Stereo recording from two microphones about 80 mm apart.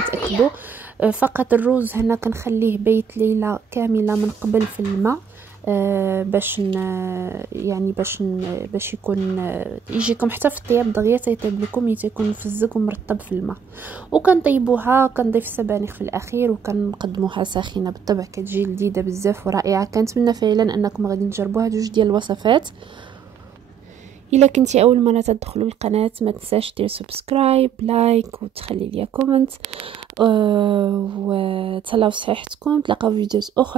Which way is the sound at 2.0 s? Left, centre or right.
Right.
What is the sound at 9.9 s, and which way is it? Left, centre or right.
Speech, centre.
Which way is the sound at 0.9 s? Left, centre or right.
Centre.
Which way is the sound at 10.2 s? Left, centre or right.
Right.